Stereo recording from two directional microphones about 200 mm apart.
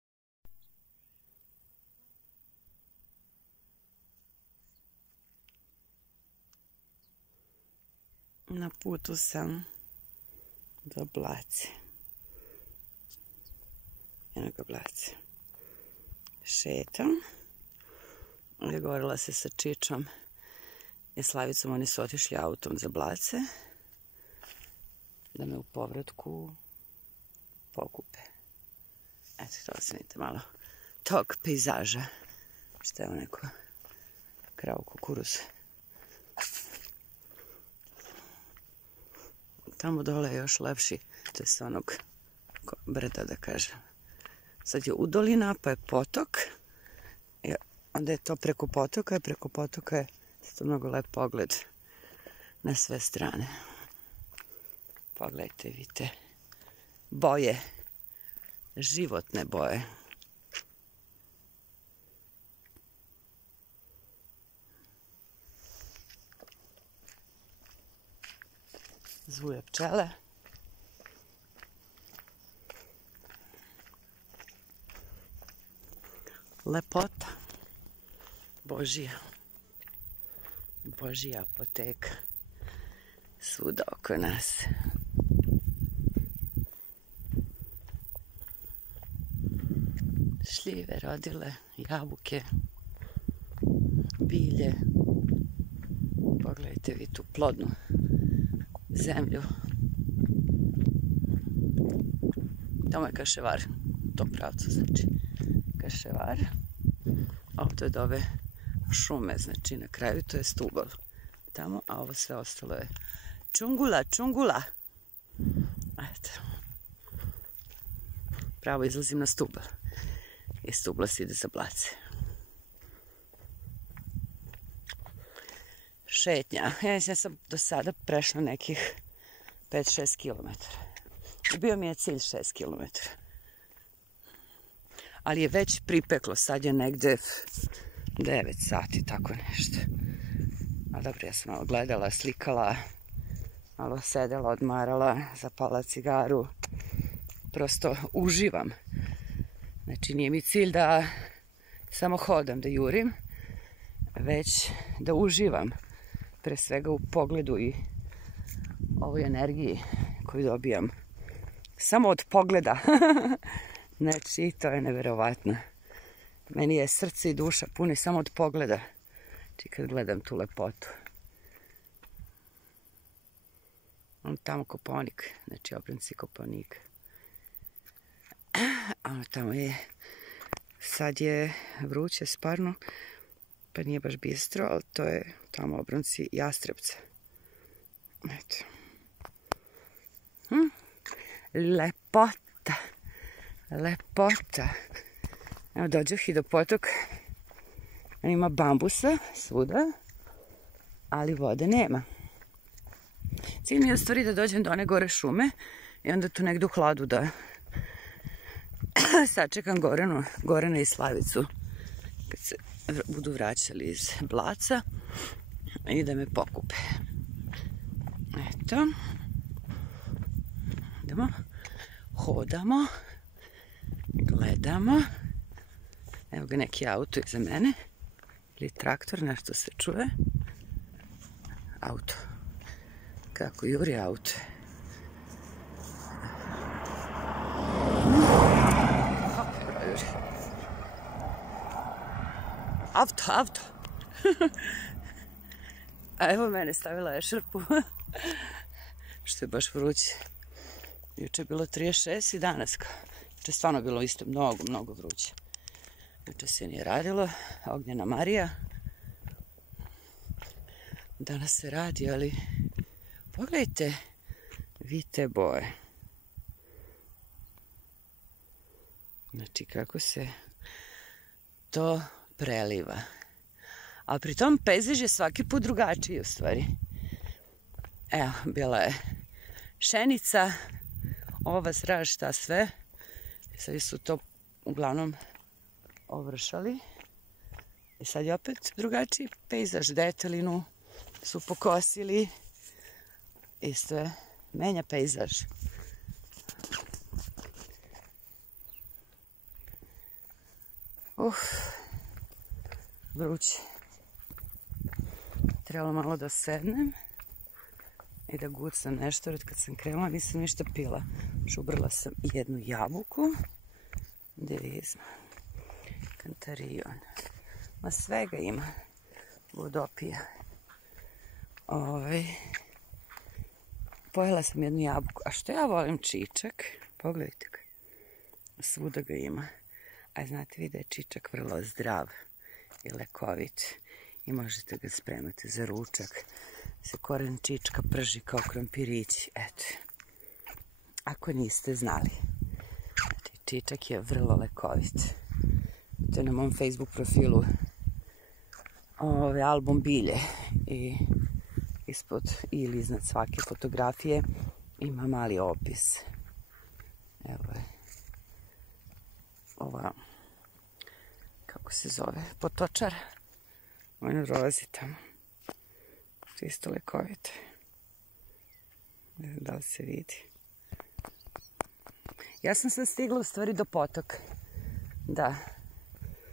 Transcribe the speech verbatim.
Naputu sam do blace. Eno ga blace. Šetam. Dogovorila se sa Čičom i Slavicom, oni su otišli autom za Blace da me u povratku pokupe. Eto, htjela sam vidite malo tog pejzaža. Šta je ovo neko krao kukuruz. Tamo dole je još lepši, to je sa onog brda da kažem. Sad je udolina, pa je potok. I onda je to preko potoka, i preko potoka je to mnogo lep pogled na sve strane. Pogledajte, vidite, boje, životne boje. Zvuje pčele. Lepota Božija. Božija apoteka. Svuda oko nas. Šljive rodile, jabuke, bilje. Pogledajte vi tu plodnu zemlju. Tamo je Kaševar, u tom pravcu znači Kaševar. Ovdje od ove šume, znači na kraju to je Stugol tamo, a ovo sve ostalo je Čungula, Čungula. Eto. Pravo izlazim na Stugol. I Stugla se ide za Blace. Šetnja. Ja mislim, ja sam do sada prešla nekih pet šest kilometara. Bio mi je cilj šest kilometara. Ali je već pripeklo, sad je negde devet sati, tako nešto. A dobro, ja sam malo gledala, slikala, malo sedela, odmarala, zapala cigaru. Prosto uživam. Znači, nije mi cilj da samo hodam, da jurim, već da uživam. Pre svega u pogledu i ovoj energiji koju dobijam. Samo od pogleda. Znači, to je neverovatno. Meni je srce i duša puni samo od pogleda. Znači, kad gledam tu lepotu. On tamo Kopaonik, znači obranci Kopaonika. A ono tamo je, sad je vruće, sparno, pa nije baš bistro, ali to je tamo obranci Jastrebca. Eto. Hm? Lepota. Lepota. Evo dođoh i do potoka. Ima bambusa svuda, ali vode nema. Cilj mi je u stvari da dođem do one gore šume i onda tu negdje u hladu da sačekam Goranu, Gorana i Slavicu kad se budu vraćali iz Blaca i da me pokupe. Eto. Idemo. Hodamo. Gledamo. Evo ga neki auto iza mene. Ili traktor, nešto se čuje. Auto. Kako juri auto. Auto, auto. A evo mene, stavila je šrpu. Što je baš vruće. Juče je bilo trideset šest i danas. Juče je stvarno bilo isto mnogo, mnogo vruće. Juče se nije radilo. Ognjena Marija. Danas se radi, ali pogledajte vi te boje. Znači kako se to preliva. A pri tom pejzaž je svaki put drugačiji u stvari. Evo, bila je šenica, ova sraž, šta sve. Sad su to uglavnom ovršali. I sad je opet drugačiji pejzaž. Detelinu su pokosili. Isto je, menja pejzaž. Uf, vruće. Trebalo malo da sednem i da gucam nešto, jer kad sam krenula nisam ništa pila. Žubrala sam jednu jabuku. Gdje vidimo? Kantarion. Ma svega ima. Vodopija. Ove. Pojela sam jednu jabuku. A što ja volim čičak? Pogledajte ga. Svuda ga ima. A znate vi da je čičak vrlo zdrav i lekovit. I možete ga spremati za ručak. Se koren čička prži kao krompirići. Eto. Ako niste znali. Znači, čičak je vrlo lekovit. To je na mom Facebook profilu ove, album bilje. I ispod ili iznad svake fotografije ima mali opis. Evo je. Ova, kako se zove, potočar. Ono rozi tamo. Isto lekovite. Ne znam da li se vidi. Ja sam sad stigla u stvari do potoka. Da.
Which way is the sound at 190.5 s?
15° left (ahead or behind).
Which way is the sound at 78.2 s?
5° right (ahead or behind).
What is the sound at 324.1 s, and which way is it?
Speech, 50° left (ahead or behind).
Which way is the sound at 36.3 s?
50° right (ahead or behind).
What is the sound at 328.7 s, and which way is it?
Speech, centre (ahead or behind).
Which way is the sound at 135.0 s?
Centre (ahead or behind).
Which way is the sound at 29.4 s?
Centre (ahead or behind).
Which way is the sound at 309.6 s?
40° left (ahead or behind).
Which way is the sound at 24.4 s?
55° right (ahead or behind).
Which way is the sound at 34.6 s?
Centre (ahead or behind).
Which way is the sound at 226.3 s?
Centre (ahead or behind).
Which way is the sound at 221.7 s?
Centre (ahead or behind).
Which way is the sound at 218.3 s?
10° right (ahead or behind).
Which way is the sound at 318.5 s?
25° left (ahead or behind).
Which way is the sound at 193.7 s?
5° left (ahead or behind).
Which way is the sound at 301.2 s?
15° left (ahead or behind).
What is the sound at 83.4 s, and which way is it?
Speech, centre (ahead or behind).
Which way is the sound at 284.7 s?
5° left (ahead or behind).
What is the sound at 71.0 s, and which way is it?
Walk, 45° right (ahead or behind).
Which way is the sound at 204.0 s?
5° right (ahead or behind).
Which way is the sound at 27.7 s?
10° left (ahead or behind).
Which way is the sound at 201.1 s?
15° left (ahead or behind).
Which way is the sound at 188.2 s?
5° right (ahead or behind).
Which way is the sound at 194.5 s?
20° left (ahead or behind).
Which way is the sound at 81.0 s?
Centre (ahead or behind).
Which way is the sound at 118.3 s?
Centre (ahead or behind).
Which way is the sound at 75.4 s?
55° right (ahead or behind).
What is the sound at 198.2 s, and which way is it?
Speech, 20° left (ahead or behind).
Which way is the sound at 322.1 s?
50° left (ahead or behind).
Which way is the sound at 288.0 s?
5° left (ahead or behind).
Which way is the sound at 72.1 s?
50° right (ahead or behind).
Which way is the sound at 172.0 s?
55° right (ahead or behind).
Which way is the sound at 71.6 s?
50° right (ahead or behind).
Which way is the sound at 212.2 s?
5° right (ahead or behind).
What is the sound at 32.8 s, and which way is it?
Speech, 10° left (ahead or behind).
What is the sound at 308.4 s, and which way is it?
Speech, 5° left (ahead or behind).